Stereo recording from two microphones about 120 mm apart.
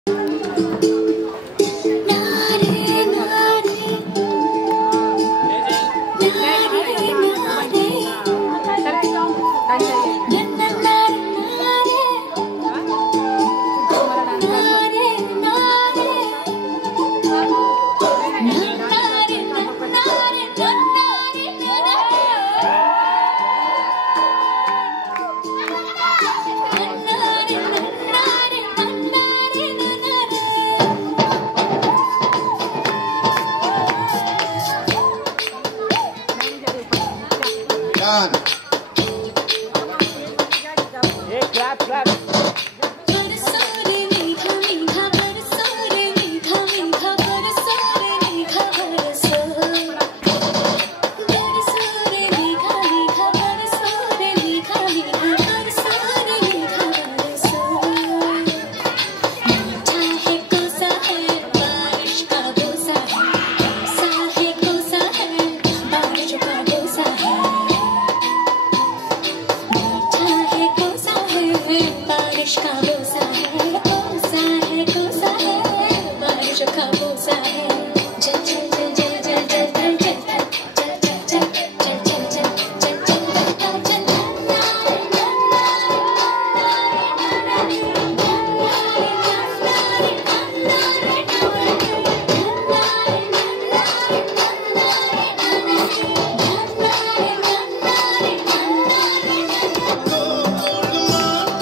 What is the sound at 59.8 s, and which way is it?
Music, 30° left (ahead or behind).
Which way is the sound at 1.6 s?
30° left (ahead or behind).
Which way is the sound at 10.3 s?
30° left (ahead or behind).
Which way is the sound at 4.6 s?
30° left (ahead or behind).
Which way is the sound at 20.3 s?
30° left (ahead or behind).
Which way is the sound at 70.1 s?
25° left (ahead or behind).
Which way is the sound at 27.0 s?
30° left (ahead or behind).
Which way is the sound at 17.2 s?
30° left (ahead or behind).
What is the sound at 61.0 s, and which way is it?
Music, 25° left (ahead or behind).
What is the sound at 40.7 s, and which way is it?
Music, 30° left (ahead or behind).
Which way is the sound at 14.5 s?
30° left (ahead or behind).